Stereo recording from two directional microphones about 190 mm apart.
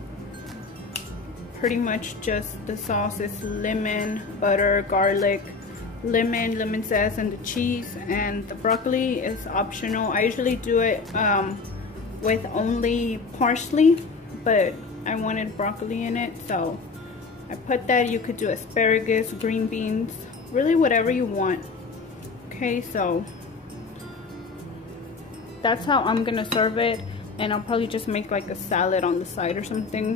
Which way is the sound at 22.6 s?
40° left (ahead or behind).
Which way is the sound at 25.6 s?
25° left (ahead or behind).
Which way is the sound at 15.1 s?
40° left (ahead or behind).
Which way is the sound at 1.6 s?
40° left (ahead or behind).